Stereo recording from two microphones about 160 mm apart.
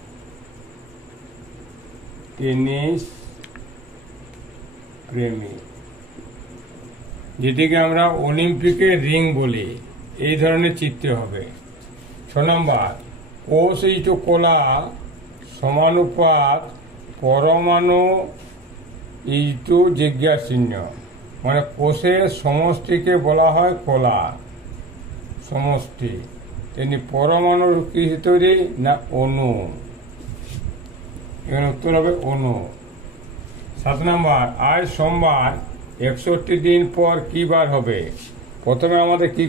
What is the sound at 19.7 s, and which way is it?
Speech, 90° right.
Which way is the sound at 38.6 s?
90° right.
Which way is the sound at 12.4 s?
90° right.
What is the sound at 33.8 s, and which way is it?
A man's voice, 75° right (ahead or behind).